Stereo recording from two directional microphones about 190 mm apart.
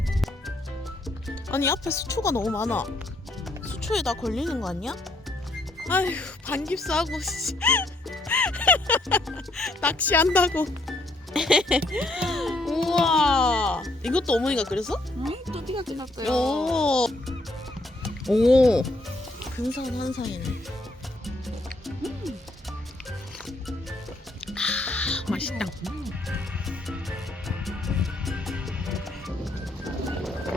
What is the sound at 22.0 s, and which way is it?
Music, centre (ahead or behind).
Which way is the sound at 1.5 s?
15° left (ahead or behind).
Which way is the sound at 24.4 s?
5° left (ahead or behind).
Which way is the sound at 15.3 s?
30° right (ahead or behind).